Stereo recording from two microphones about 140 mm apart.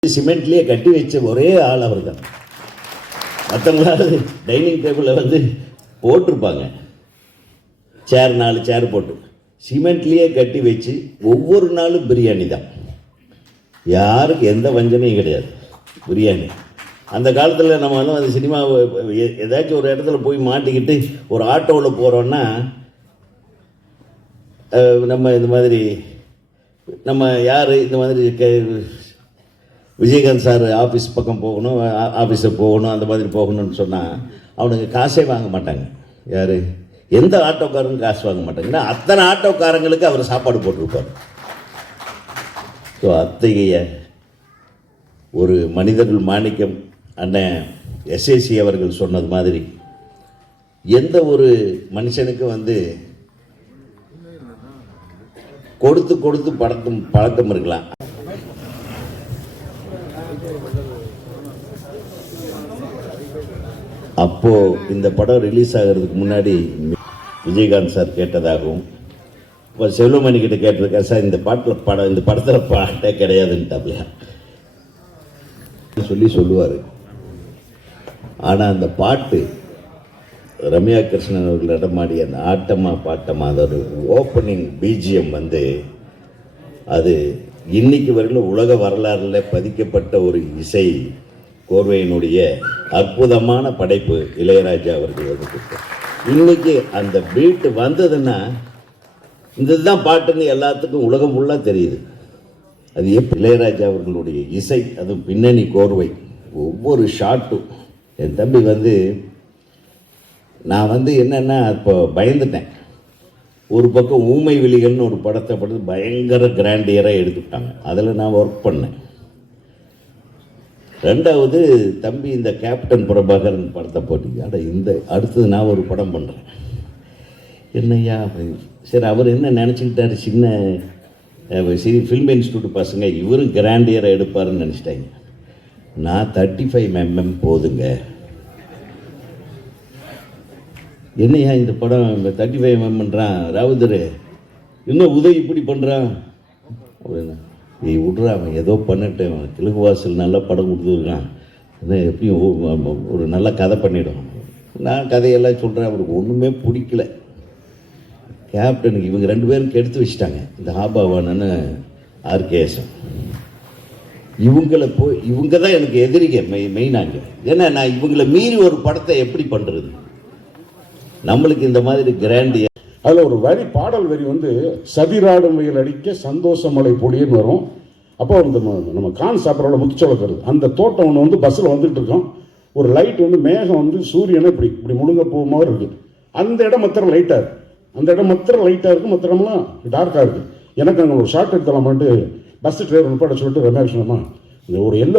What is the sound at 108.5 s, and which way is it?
A man's voice, 5° right (ahead or behind).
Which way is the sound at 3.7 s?
15° right (ahead or behind).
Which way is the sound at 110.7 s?
5° right (ahead or behind).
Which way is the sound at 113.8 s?
5° right (ahead or behind).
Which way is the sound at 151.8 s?
5° right (ahead or behind).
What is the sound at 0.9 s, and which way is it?
A man's voice, 10° right (ahead or behind).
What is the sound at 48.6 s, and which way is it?
A man's voice, centre (ahead or behind).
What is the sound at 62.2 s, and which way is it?
Snake, 20° left (ahead or behind).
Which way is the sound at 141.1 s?
5° right (ahead or behind).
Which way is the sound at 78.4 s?
10° right (ahead or behind).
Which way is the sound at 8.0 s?
20° right (ahead or behind).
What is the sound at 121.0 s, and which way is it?
A man's voice, 5° right (ahead or behind).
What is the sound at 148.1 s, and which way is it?
A man's voice, 5° right (ahead or behind).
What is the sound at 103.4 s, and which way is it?
A man's voice, 5° right (ahead or behind).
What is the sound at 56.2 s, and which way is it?
A man's voice, 5° right (ahead or behind).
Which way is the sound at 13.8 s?
20° right (ahead or behind).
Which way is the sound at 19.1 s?
25° right (ahead or behind).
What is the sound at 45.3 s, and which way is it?
A man's voice, centre (ahead or behind).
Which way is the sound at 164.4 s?
5° right (ahead or behind).